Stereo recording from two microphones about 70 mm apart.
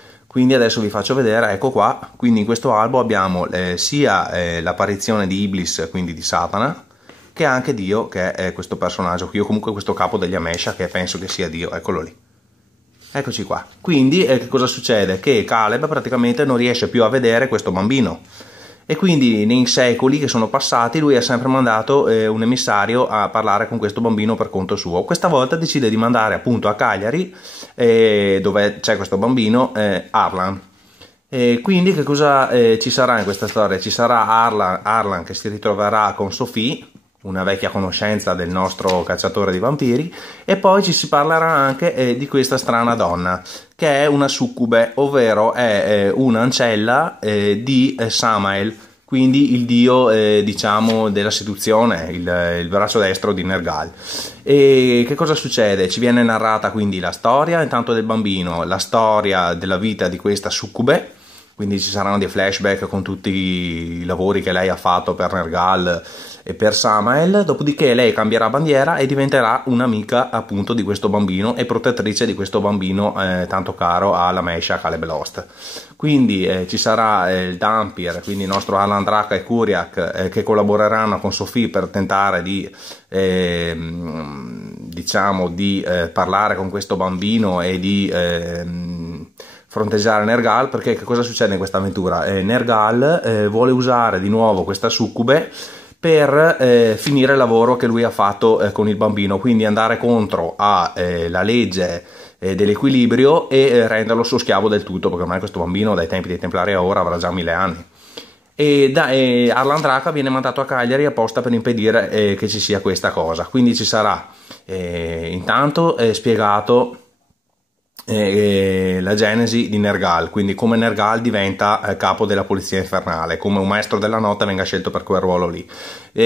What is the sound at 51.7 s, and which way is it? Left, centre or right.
Speech, centre.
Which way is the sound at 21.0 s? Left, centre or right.
Centre.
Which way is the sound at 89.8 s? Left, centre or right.
Right.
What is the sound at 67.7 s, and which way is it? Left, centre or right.
Speech, right.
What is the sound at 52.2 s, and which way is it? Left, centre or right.
Speech, right.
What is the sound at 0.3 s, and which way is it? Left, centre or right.
Speech, right.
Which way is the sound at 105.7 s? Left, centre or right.
Right.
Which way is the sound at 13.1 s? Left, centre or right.
Centre.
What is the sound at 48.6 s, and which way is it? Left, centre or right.
Speech, centre.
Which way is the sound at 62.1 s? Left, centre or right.
Centre.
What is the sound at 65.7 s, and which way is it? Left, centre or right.
A man's voice, right.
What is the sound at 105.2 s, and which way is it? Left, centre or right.
Speech, centre.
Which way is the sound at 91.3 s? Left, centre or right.
Right.